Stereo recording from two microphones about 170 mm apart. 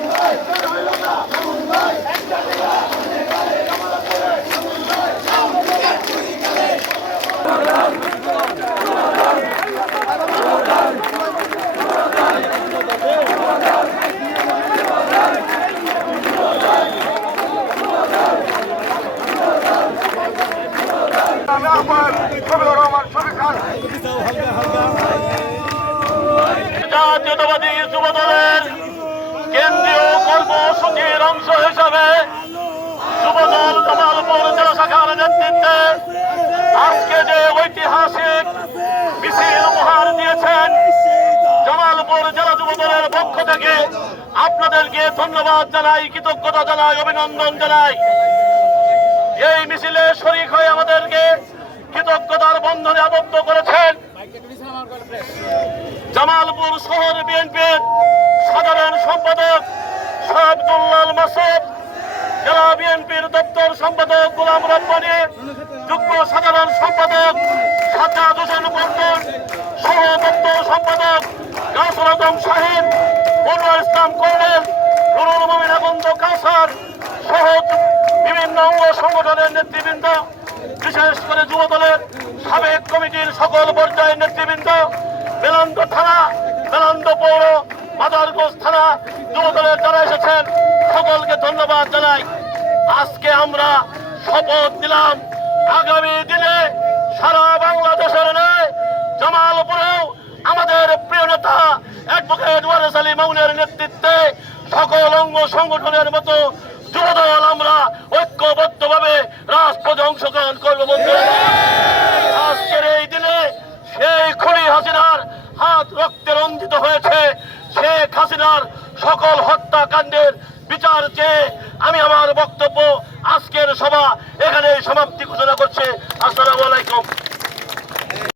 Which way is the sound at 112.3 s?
10° left (ahead or behind).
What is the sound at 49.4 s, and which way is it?
A man's voice, 5° left (ahead or behind).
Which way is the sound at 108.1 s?
Centre (ahead or behind).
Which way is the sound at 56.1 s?
Centre (ahead or behind).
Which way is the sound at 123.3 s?
5° right (ahead or behind).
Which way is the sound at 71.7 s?
Centre (ahead or behind).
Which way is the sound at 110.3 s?
20° left (ahead or behind).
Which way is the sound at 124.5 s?
15° left (ahead or behind).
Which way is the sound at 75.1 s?
Centre (ahead or behind).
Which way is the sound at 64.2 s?
Centre (ahead or behind).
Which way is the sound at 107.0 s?
20° left (ahead or behind).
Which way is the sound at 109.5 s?
15° left (ahead or behind).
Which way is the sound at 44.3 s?
Centre (ahead or behind).